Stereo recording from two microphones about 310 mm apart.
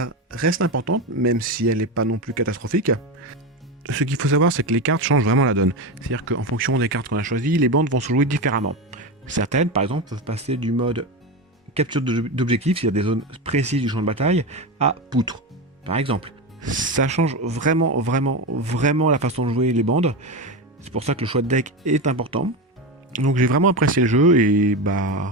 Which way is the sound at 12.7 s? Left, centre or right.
Centre.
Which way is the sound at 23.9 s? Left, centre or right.
Right.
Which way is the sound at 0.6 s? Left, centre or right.
Right.